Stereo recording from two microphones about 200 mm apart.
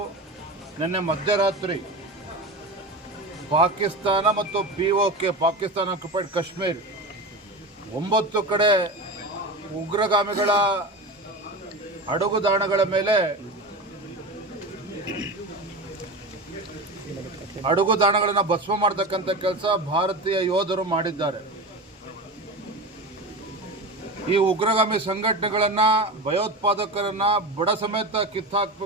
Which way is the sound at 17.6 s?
25° right (ahead or behind).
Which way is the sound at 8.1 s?
25° right (ahead or behind).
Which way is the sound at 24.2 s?
25° right (ahead or behind).